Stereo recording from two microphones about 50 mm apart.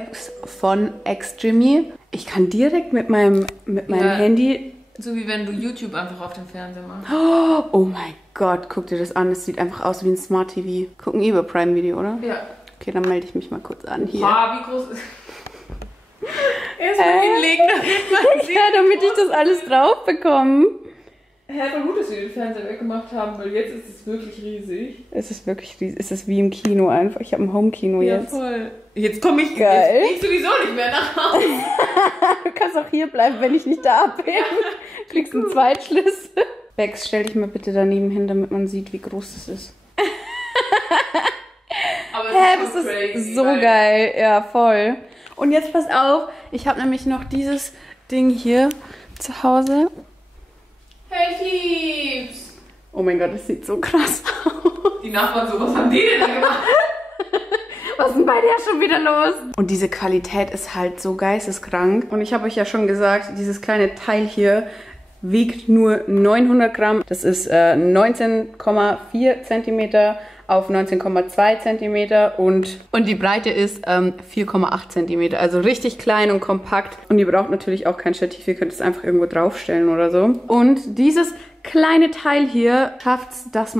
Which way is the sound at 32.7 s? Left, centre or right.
Left.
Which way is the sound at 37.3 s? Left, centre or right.
Centre.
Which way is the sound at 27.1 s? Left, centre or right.
Left.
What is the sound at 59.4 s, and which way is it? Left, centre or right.
Speech, centre.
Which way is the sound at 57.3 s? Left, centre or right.
Left.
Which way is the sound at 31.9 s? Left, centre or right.
Left.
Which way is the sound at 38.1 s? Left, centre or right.
Centre.